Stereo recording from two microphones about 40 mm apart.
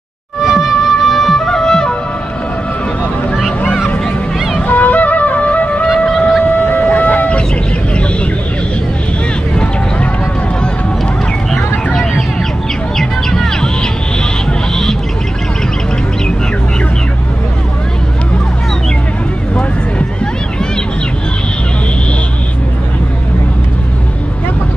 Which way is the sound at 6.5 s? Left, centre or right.
Left.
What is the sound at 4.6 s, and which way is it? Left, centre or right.
Music, left.